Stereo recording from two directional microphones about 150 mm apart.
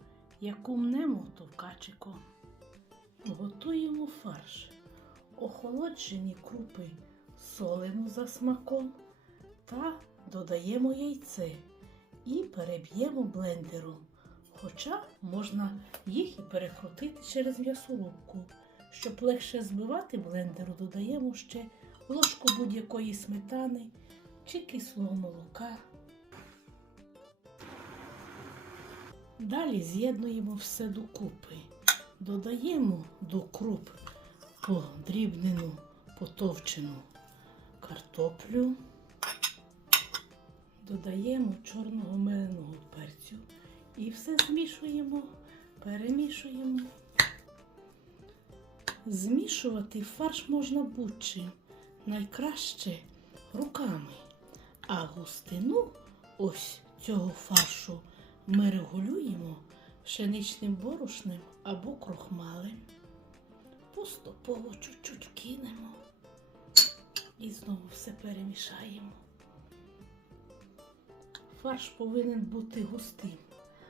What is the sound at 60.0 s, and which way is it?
Speech, 35° right (ahead or behind).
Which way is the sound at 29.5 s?
35° right (ahead or behind).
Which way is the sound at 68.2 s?
65° right (ahead or behind).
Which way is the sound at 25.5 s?
35° right (ahead or behind).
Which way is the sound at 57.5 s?
40° right (ahead or behind).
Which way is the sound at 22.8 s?
45° right (ahead or behind).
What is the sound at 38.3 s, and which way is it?
Speech, 25° right (ahead or behind).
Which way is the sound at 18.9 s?
50° right (ahead or behind).